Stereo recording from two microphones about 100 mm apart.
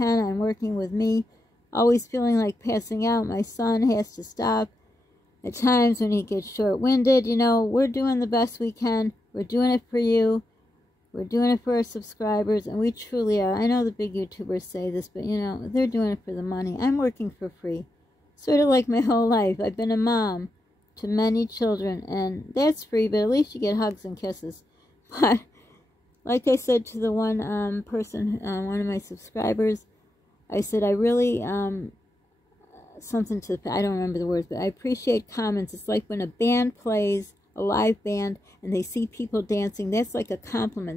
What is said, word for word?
depend on working with me, always feeling like passing out. My son has to stop at times when he gets short-winded. You know, we're doing the best we can. We're doing it for you. We're doing it for our subscribers, and we truly are. I know the big YouTubers say this, but, you know, they're doing it for the money. I'm working for free. Sort of like my whole life. I've been a mom to many children, and that's free, but at least you get hugs and kisses. But like I said to the one um, person, uh, one of my subscribers, I said, I really, um, something to, I don't remember the words, but I appreciate comments. It's like when a band plays, a live band, and they see people dancing. That's like a compliment.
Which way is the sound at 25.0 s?
30° left (ahead or behind).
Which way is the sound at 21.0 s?
35° left (ahead or behind).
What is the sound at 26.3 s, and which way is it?
A woman's voice, 25° left (ahead or behind).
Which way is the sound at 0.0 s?
35° left (ahead or behind).